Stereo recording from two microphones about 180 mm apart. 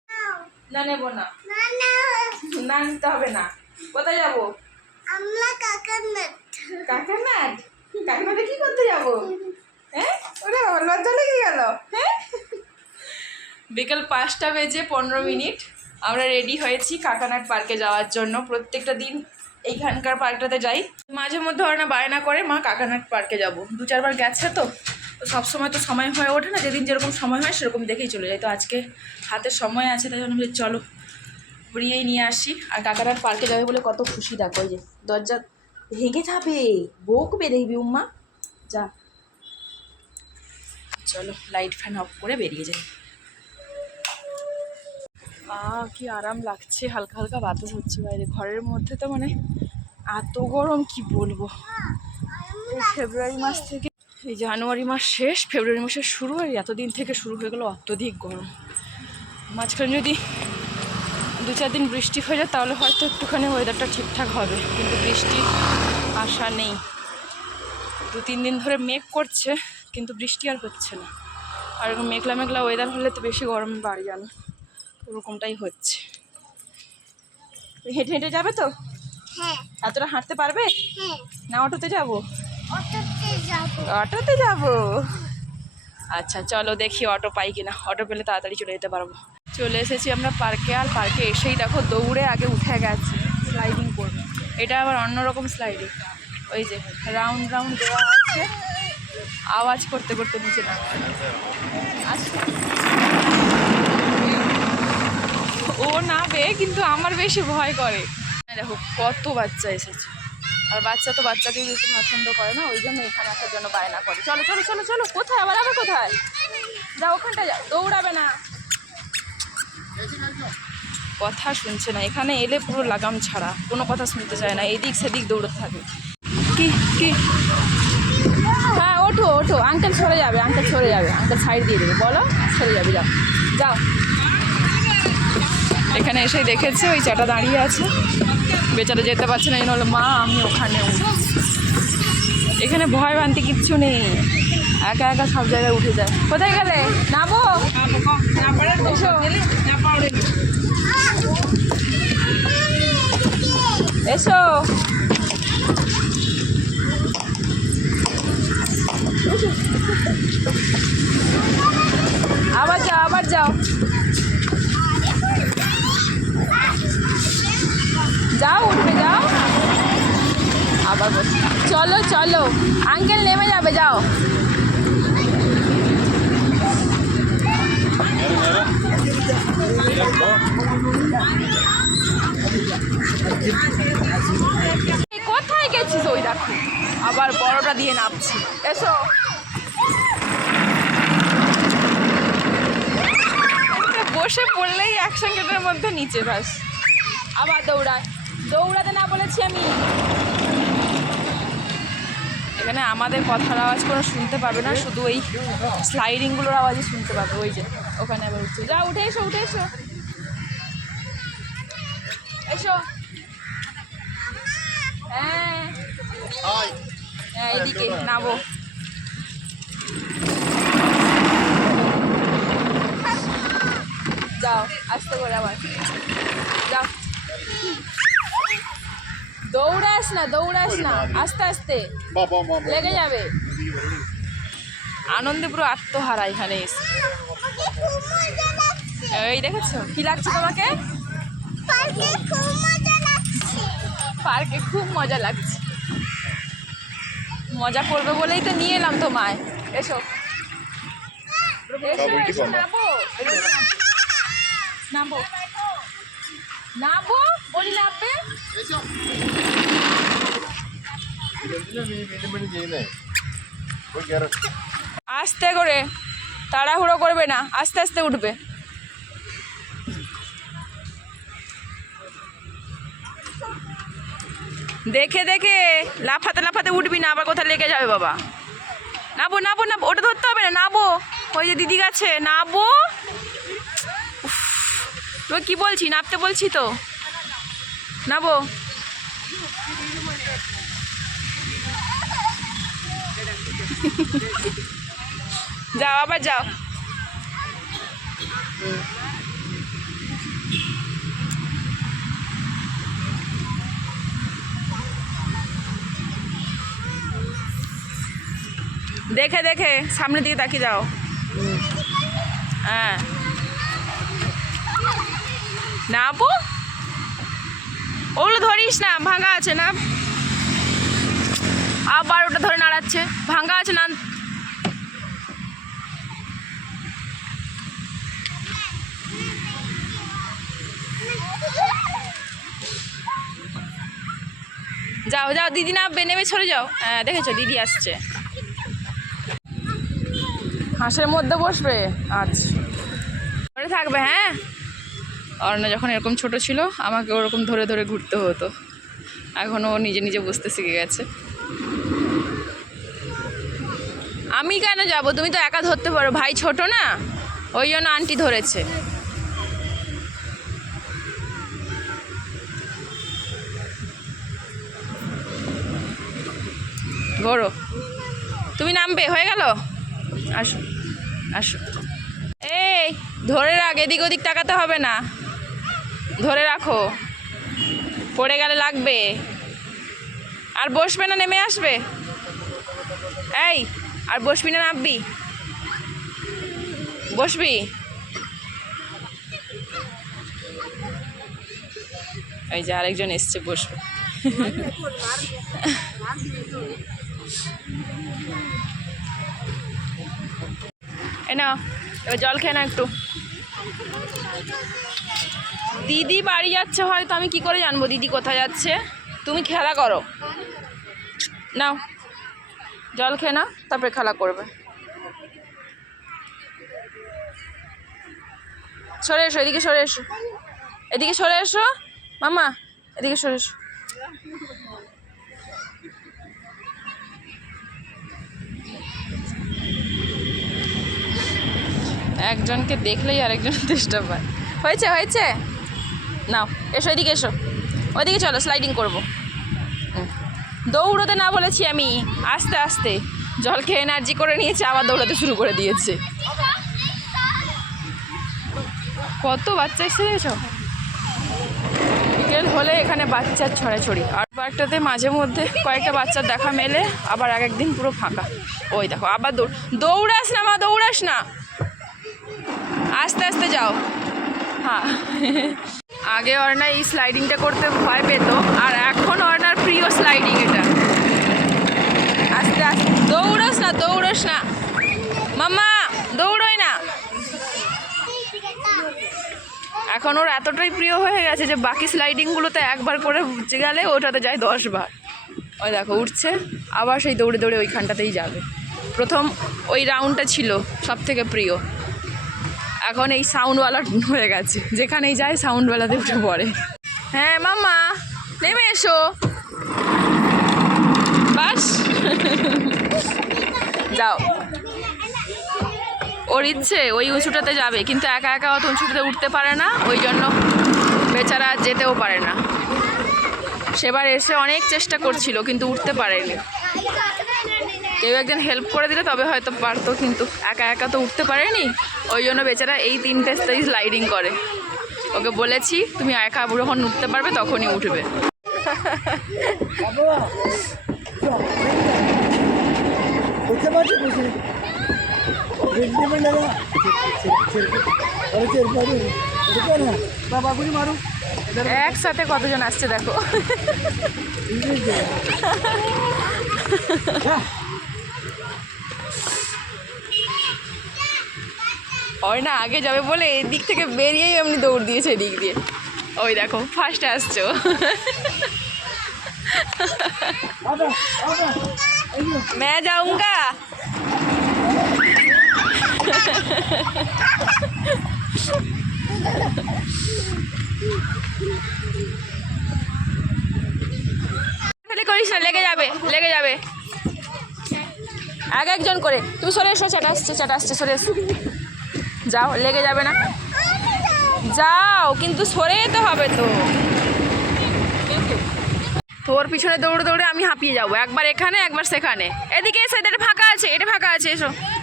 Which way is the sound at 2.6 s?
25° right (ahead or behind).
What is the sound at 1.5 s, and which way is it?
A woman's voice, 5° right (ahead or behind).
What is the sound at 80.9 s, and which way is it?
A woman's voice, centre (ahead or behind).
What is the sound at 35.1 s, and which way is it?
A woman's voice, 55° left (ahead or behind).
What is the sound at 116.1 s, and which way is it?
Children playing, 65° left (ahead or behind).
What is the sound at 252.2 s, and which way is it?
Speech, 45° right (ahead or behind).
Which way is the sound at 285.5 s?
10° left (ahead or behind).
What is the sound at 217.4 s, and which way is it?
Speech, 20° right (ahead or behind).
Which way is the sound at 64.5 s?
45° right (ahead or behind).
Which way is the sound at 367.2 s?
5° left (ahead or behind).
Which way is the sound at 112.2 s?
20° right (ahead or behind).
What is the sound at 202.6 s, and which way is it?
Speech, 5° left (ahead or behind).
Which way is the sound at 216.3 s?
Centre (ahead or behind).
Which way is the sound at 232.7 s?
30° right (ahead or behind).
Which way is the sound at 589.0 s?
10° left (ahead or behind).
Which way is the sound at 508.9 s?
5° right (ahead or behind).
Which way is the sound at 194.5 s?
10° left (ahead or behind).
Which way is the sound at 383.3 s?
10° left (ahead or behind).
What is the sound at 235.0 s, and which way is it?
Speech, 5° left (ahead or behind).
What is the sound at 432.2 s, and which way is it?
A woman's voice, 5° left (ahead or behind).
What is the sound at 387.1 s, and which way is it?
Speech, 5° left (ahead or behind).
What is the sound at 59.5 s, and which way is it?
A woman's voice, 5° left (ahead or behind).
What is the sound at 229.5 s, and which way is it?
A man's voice, 35° right (ahead or behind).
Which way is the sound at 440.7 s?
10° left (ahead or behind).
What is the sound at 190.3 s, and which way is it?
Vehicle, 10° left (ahead or behind).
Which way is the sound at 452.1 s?
45° right (ahead or behind).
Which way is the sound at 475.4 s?
Centre (ahead or behind).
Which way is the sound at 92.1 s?
15° right (ahead or behind).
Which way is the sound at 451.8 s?
50° right (ahead or behind).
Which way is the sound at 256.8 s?
30° right (ahead or behind).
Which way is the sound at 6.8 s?
30° right (ahead or behind).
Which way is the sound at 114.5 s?
10° right (ahead or behind).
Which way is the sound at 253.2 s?
15° right (ahead or behind).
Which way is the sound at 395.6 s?
Centre (ahead or behind).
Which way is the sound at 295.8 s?
5° left (ahead or behind).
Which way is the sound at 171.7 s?
25° right (ahead or behind).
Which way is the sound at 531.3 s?
45° right (ahead or behind).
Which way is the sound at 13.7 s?
Centre (ahead or behind).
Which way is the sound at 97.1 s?
5° right (ahead or behind).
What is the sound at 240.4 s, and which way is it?
Speech, 15° right (ahead or behind).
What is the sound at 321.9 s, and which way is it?
Speech, 10° left (ahead or behind).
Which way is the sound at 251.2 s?
25° right (ahead or behind).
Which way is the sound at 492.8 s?
5° left (ahead or behind).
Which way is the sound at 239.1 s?
5° right (ahead or behind).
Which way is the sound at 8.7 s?
30° right (ahead or behind).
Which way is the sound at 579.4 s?
30° left (ahead or behind).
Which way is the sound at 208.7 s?
35° right (ahead or behind).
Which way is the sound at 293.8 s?
5° left (ahead or behind).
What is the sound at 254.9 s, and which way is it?
Speech, 35° right (ahead or behind).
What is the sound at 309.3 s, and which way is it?
Speech, 10° left (ahead or behind).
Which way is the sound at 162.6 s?
15° right (ahead or behind).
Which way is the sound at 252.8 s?
25° right (ahead or behind).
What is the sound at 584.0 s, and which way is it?
Children playing, 40° left (ahead or behind).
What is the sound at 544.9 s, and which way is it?
Speech, 15° left (ahead or behind).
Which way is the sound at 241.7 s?
10° left (ahead or behind).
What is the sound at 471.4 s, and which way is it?
Vehicle, 65° left (ahead or behind).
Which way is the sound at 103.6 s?
5° right (ahead or behind).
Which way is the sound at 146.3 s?
5° right (ahead or behind).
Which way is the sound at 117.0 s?
15° right (ahead or behind).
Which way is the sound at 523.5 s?
10° left (ahead or behind).